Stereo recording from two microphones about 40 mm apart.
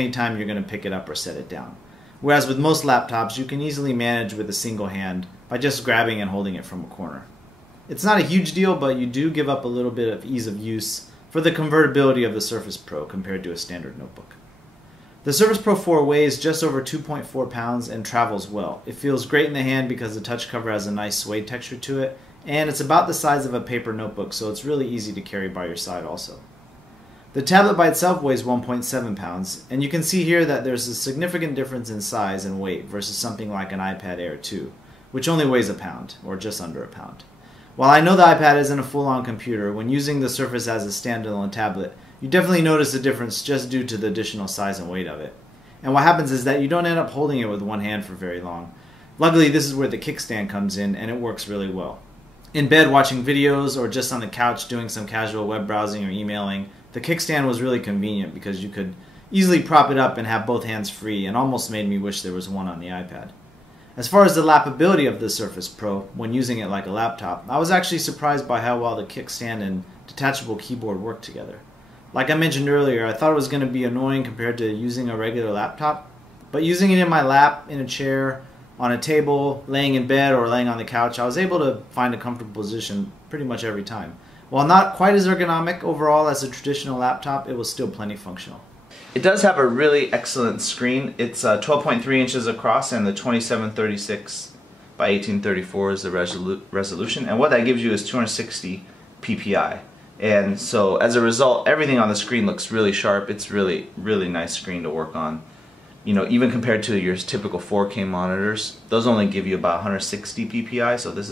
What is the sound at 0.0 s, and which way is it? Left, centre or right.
Speech, centre.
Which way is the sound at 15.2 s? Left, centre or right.
Centre.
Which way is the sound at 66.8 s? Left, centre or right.
Centre.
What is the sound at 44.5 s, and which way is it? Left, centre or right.
Speech, centre.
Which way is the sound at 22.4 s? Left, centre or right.
Centre.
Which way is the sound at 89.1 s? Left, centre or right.
Centre.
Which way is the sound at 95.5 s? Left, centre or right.
Centre.